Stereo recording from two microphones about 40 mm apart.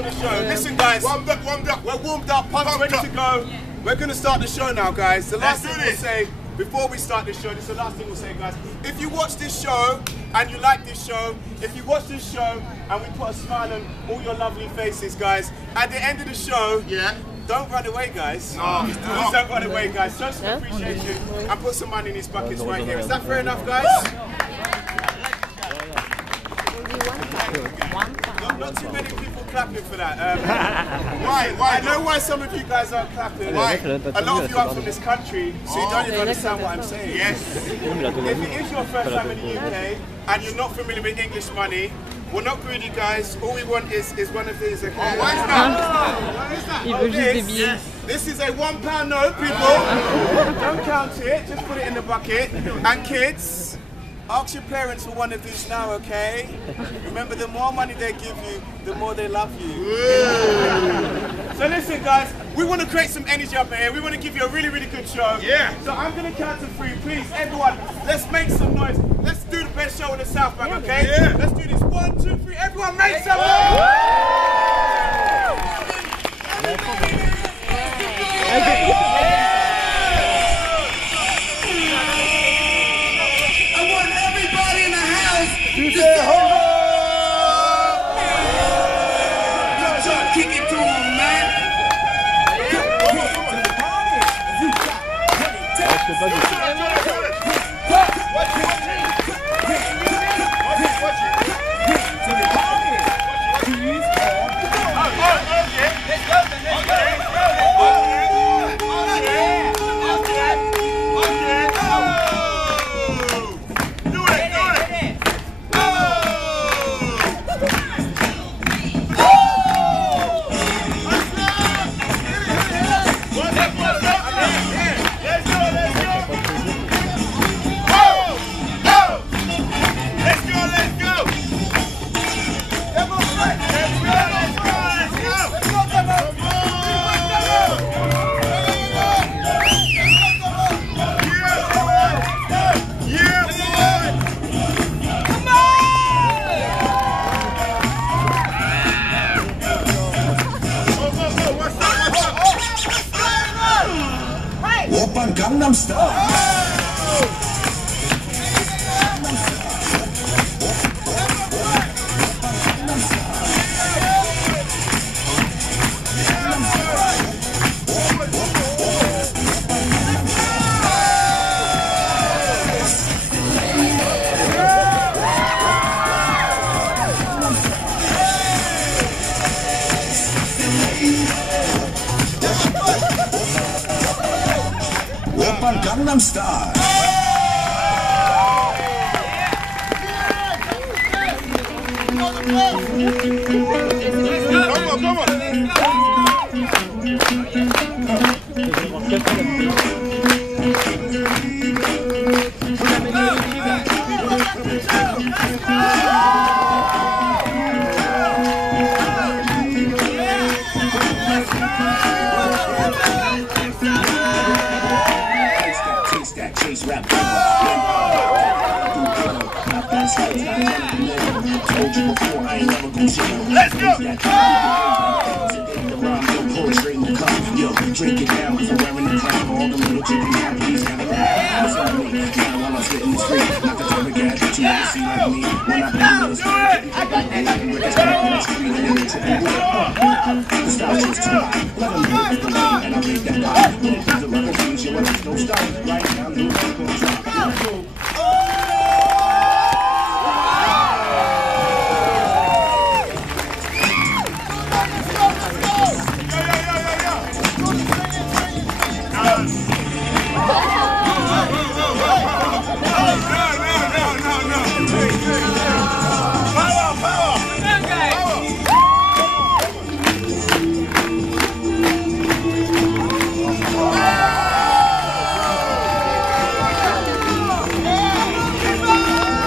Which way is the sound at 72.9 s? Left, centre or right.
Centre.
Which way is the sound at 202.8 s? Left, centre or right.
Centre.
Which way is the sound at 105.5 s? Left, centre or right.
Centre.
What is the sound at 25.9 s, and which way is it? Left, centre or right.
Clapping, right.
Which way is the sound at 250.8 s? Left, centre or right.
Centre.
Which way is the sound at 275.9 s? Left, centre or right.
Centre.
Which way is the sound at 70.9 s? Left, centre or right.
Centre.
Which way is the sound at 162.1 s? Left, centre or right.
Centre.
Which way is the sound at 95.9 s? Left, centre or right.
Right.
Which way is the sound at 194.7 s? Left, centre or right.
Right.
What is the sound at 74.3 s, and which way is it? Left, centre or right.
Crowd, centre.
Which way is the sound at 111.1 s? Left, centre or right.
Centre.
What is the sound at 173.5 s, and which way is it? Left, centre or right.
Music, right.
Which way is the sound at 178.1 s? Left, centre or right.
Centre.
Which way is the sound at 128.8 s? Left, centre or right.
Centre.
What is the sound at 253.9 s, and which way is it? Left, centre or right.
Music, right.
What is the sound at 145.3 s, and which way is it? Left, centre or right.
Crowd, centre.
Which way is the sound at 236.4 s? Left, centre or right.
Centre.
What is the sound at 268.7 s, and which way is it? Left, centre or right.
Music, right.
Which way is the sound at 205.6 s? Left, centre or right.
Centre.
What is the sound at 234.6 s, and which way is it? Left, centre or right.
Speech, centre.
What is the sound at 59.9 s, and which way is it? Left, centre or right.
Speech, centre.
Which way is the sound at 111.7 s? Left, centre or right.
Centre.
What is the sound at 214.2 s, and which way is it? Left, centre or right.
Music, centre.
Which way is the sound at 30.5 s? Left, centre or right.
Centre.